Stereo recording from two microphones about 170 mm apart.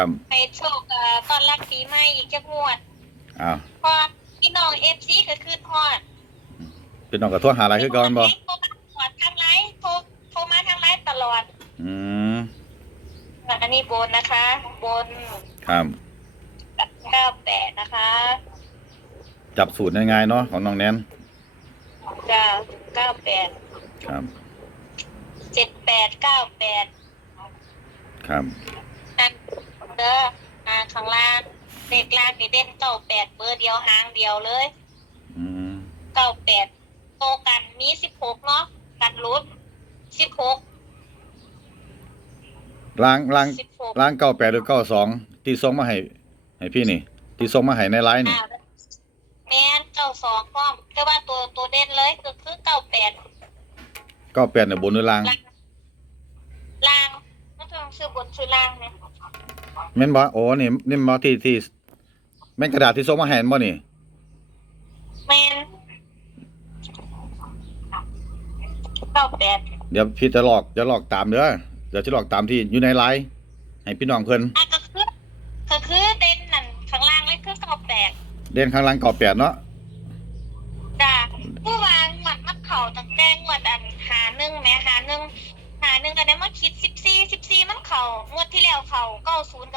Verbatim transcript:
ให้โชคตอนรับปีใหม่อีกจักงวดอ้าวพอพี่น้อง เอฟ ซี ก็คือฮอดพี่น้องก็โทรหาหลายคือก่อนบ่โทรมาตลอดทางไลน์โทรโทรมาทางไลน์ตลอดอืมอันนี้บนนะคะบนครับเก้าแปดนะคะจับสูตรง่ายๆเนาะของน้องแนนจ้าเก้าแปดครับเจ็ดแปดเก้าแปดครับนั่นเด้ออ่าข้างล่างเด็กล่างนี่เด่นเก้าแปดเบอร์เดียวหางเดียวเลยอืมเก้าแปดโตกันมีสิบหกเนาะกันรุดสิบหกล่างล่างล่างเก้าแปดหรือเก้าสองที่ส่งมาให้ให้พี่นี่ที่ส่งมาให้ในไลน์นี่แม่นเก้าสองก็แต่ว่าตัวตัวเด่นเลยคือคือเก้าแปดเก้าแปดเนี่ยบนหรือล่างล่างไม่ต้องซื้อบนซื้อล่างเนี่ยแม่นบ่โอ้นี่นี่มาที่ที่แม่นกระดาษที่ส่งมาให้บ่นี่แม่นเก้าแปดเดี๋ยวพี่จะหลอกจะหลอกตามเด้อเดี๋ยวจะหลอกตามที่อยู่ในไลน์ให้พี่น้องเพิ่นอ่ะก็คือก็คือเด่นนั่นข้างล่างเลยคือเก้าแปดเด่นข้างล่างเก้าแปดเนาะจ้ะผู้วางหมัดมัดเข่าตั้งแต่งวดอันหาหนึ่งแม่หาหนึ่งหาหนึ่งก็ได้มาคิดสิบสี่สิบสี่มันเข่างวดที่แล้วเข่าเก้าศูนย์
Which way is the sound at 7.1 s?
5° left (ahead or behind).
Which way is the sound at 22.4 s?
20° left (ahead or behind).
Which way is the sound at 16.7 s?
20° left (ahead or behind).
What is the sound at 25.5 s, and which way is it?
A woman's voice, 20° left (ahead or behind).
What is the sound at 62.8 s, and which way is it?
Speech, 5° left (ahead or behind).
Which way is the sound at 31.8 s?
20° left (ahead or behind).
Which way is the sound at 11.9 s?
5° left (ahead or behind).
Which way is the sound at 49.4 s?
25° left (ahead or behind).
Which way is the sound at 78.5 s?
5° left (ahead or behind).